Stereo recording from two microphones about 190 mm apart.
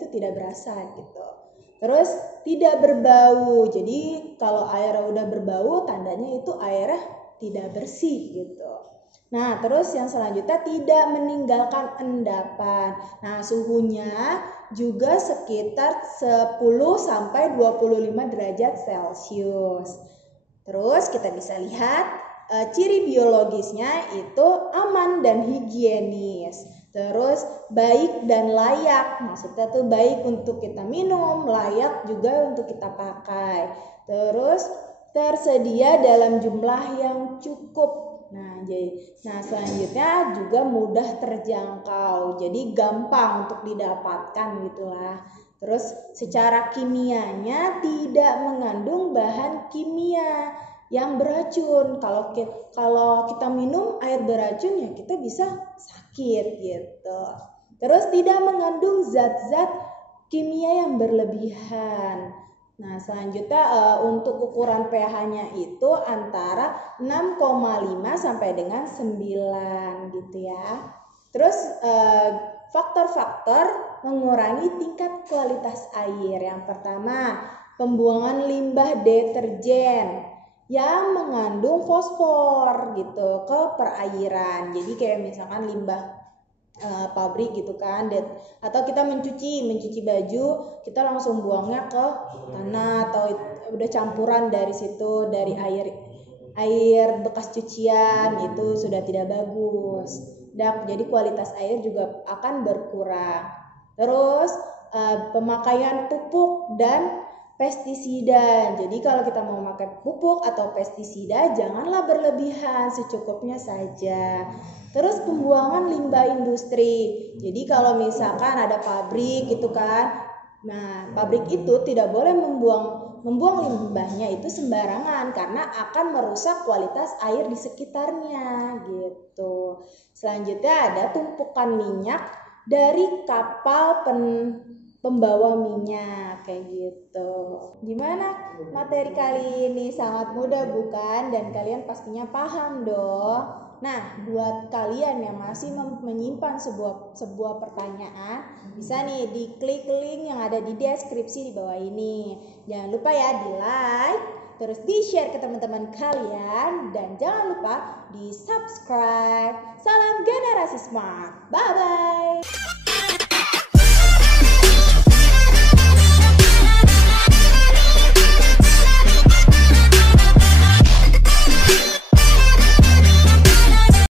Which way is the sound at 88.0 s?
30° left (ahead or behind).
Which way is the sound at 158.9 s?
30° left (ahead or behind).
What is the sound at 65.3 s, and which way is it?
A woman's voice, 30° left (ahead or behind).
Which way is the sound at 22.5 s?
35° left (ahead or behind).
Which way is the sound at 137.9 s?
25° left (ahead or behind).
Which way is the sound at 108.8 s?
30° left (ahead or behind).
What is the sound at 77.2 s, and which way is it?
A woman's voice, 30° left (ahead or behind).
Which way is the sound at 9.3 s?
25° left (ahead or behind).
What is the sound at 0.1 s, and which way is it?
A woman's voice, 35° left (ahead or behind).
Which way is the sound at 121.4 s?
30° left (ahead or behind).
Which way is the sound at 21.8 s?
35° left (ahead or behind).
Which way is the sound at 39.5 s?
30° left (ahead or behind).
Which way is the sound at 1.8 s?
30° left (ahead or behind).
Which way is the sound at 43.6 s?
30° left (ahead or behind).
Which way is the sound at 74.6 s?
30° left (ahead or behind).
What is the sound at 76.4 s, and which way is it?
A woman's voice, 65° left (ahead or behind).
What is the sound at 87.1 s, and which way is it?
Music, 30° left (ahead or behind).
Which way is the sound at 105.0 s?
30° left (ahead or behind).